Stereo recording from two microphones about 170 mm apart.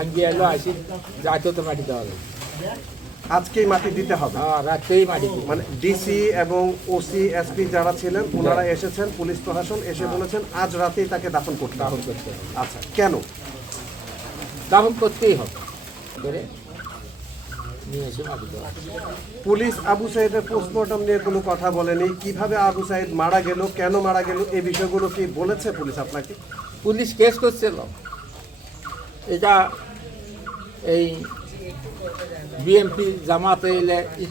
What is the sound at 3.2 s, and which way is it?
Speech, centre (ahead or behind).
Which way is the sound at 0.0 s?
20° right (ahead or behind).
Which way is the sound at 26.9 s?
20° right (ahead or behind).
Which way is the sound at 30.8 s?
20° right (ahead or behind).